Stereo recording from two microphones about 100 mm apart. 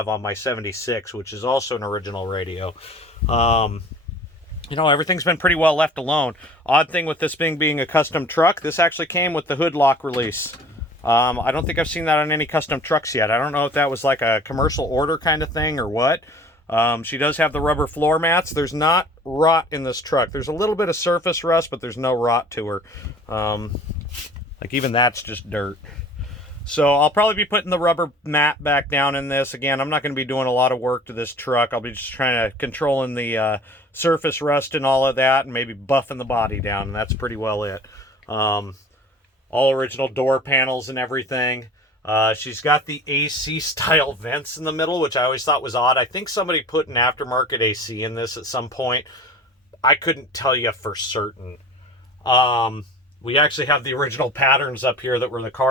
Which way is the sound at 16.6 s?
20° left (ahead or behind).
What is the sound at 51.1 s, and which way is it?
Speech, 55° left (ahead or behind).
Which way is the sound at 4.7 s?
55° left (ahead or behind).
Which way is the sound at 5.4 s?
15° left (ahead or behind).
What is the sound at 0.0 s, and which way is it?
Speech, 30° left (ahead or behind).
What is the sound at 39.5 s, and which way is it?
Speech, 15° left (ahead or behind).